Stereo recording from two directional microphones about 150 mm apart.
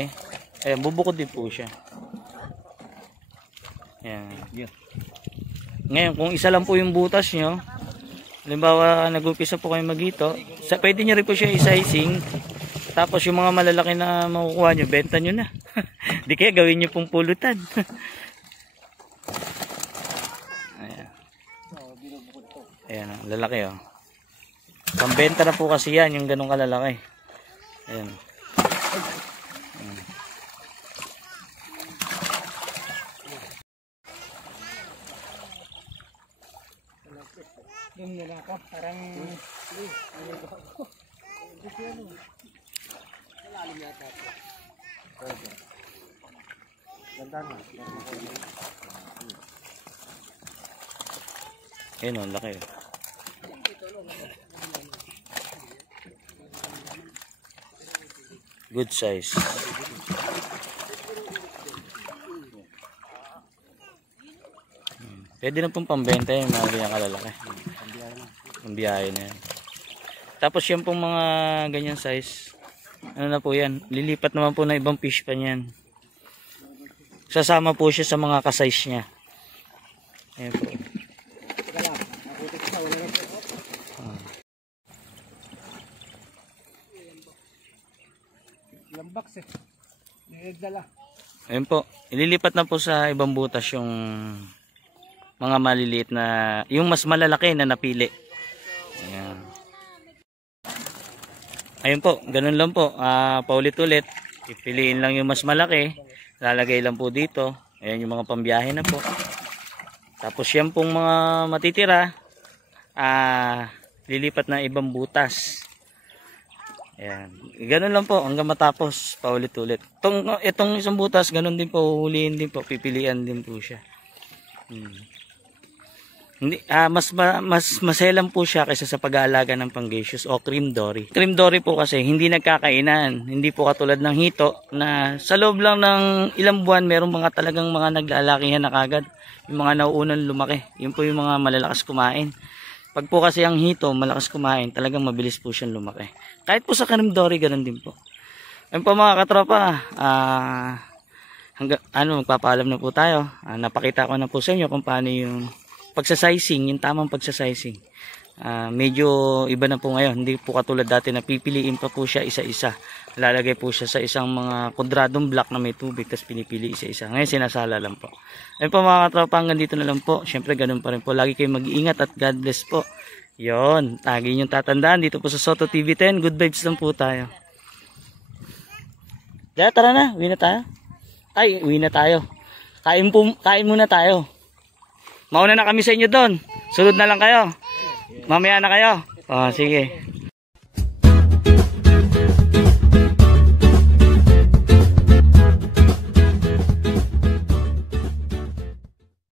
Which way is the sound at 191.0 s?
Centre (ahead or behind).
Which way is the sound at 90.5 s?
65° left (ahead or behind).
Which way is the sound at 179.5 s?
30° left (ahead or behind).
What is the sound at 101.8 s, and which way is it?
Speech, centre (ahead or behind).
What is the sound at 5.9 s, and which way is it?
Speech, 5° left (ahead or behind).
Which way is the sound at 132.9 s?
5° left (ahead or behind).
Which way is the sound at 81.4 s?
90° left.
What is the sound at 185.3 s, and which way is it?
Speech, 5° left (ahead or behind).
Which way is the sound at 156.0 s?
10° left (ahead or behind).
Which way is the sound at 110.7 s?
5° left (ahead or behind).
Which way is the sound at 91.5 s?
Centre (ahead or behind).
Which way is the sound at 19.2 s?
20° left (ahead or behind).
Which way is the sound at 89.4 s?
60° left (ahead or behind).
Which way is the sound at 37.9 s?
50° right (ahead or behind).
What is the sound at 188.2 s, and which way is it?
A man's voice, 5° left (ahead or behind).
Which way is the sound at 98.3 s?
30° left (ahead or behind).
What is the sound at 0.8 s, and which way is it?
Speech, 5° left (ahead or behind).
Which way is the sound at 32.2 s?
10° left (ahead or behind).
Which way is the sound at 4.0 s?
Centre (ahead or behind).